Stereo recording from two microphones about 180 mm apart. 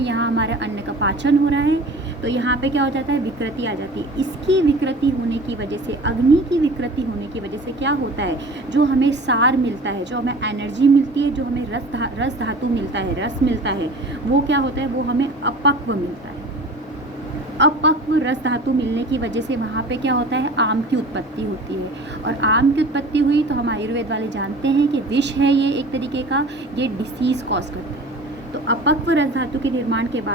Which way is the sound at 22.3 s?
85° right.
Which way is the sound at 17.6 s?
85° right.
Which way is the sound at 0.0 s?
80° right.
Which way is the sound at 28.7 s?
80° right.